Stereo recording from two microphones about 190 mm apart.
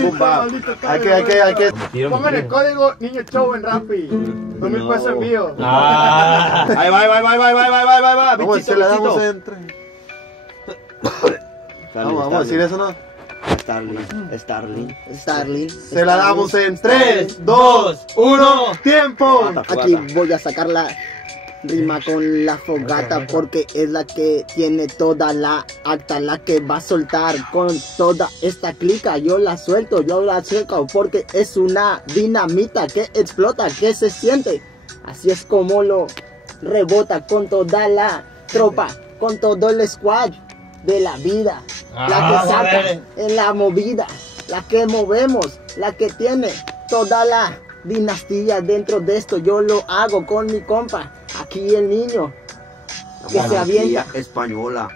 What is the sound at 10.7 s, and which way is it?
Music, 25° left (ahead or behind).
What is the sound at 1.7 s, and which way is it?
Speech, centre (ahead or behind).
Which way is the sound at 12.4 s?
20° left (ahead or behind).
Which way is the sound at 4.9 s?
25° left (ahead or behind).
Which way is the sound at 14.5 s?
40° left (ahead or behind).